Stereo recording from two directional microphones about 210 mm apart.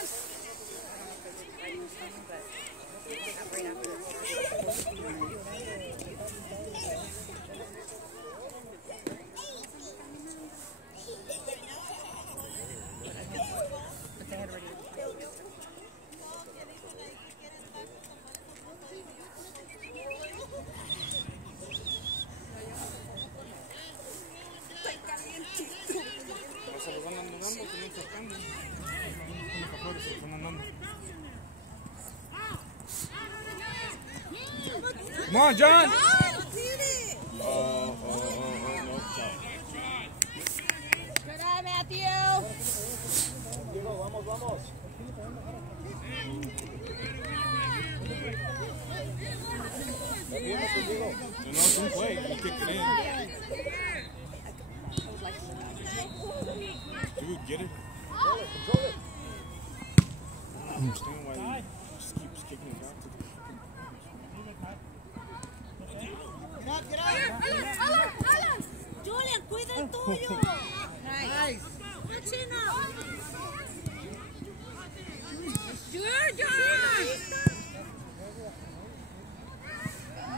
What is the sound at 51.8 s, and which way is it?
Speech, 35° left (ahead or behind).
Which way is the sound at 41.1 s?
35° right (ahead or behind).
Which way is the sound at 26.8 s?
40° left (ahead or behind).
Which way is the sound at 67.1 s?
50° left (ahead or behind).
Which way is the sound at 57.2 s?
35° left (ahead or behind).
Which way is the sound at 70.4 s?
50° left (ahead or behind).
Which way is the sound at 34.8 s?
50° left (ahead or behind).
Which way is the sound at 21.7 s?
45° right (ahead or behind).